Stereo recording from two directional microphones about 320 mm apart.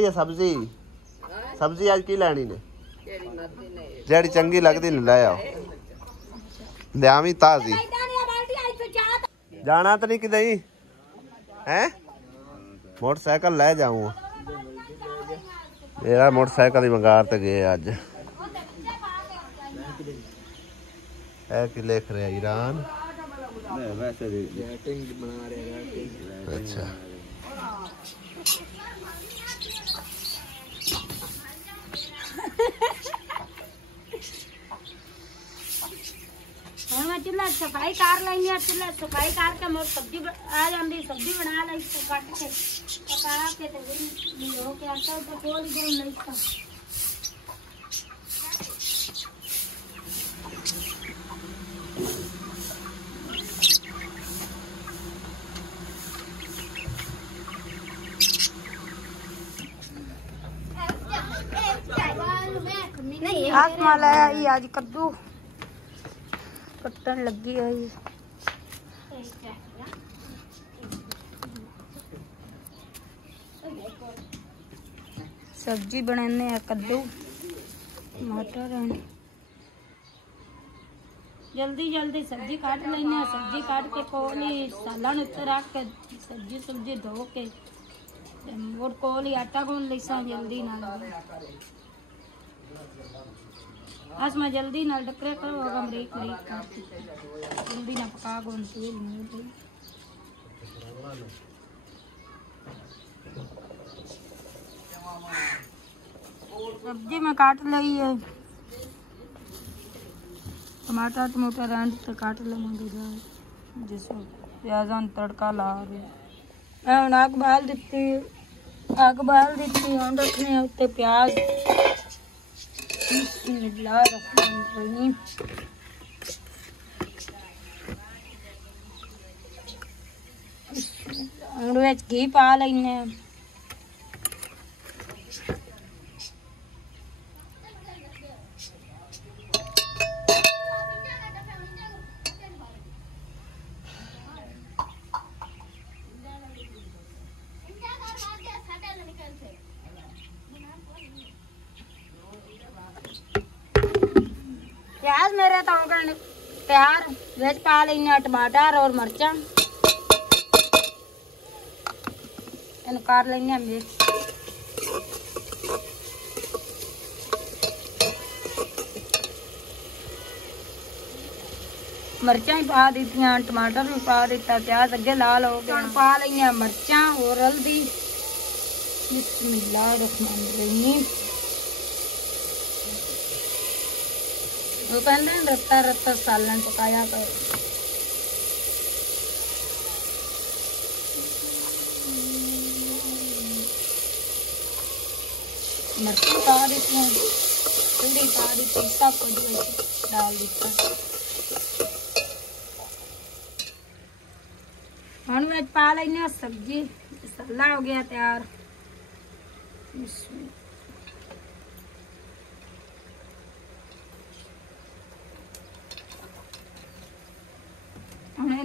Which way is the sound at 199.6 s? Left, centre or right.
Centre.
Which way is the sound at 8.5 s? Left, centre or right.
Centre.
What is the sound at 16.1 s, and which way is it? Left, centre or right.
A man's voice, centre.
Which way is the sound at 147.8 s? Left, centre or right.
Right.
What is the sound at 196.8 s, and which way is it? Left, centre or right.
Sizzle, centre.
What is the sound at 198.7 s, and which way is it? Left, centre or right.
Sizzle, centre.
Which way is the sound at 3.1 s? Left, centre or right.
Right.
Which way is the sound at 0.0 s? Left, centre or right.
Centre.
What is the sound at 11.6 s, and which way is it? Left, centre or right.
Speech, centre.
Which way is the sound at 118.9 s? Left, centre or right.
Centre.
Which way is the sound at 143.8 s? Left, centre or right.
Centre.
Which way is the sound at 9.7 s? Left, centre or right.
Centre.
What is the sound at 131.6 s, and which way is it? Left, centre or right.
Speech, centre.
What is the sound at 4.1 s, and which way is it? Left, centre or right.
A man's voice, centre.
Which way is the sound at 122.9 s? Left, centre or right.
Right.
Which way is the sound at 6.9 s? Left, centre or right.
Centre.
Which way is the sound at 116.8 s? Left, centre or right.
Centre.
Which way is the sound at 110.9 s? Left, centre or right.
Centre.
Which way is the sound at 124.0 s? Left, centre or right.
Right.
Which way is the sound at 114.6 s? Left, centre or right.
Centre.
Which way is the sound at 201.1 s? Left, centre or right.
Centre.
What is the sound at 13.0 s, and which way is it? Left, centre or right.
Speech, centre.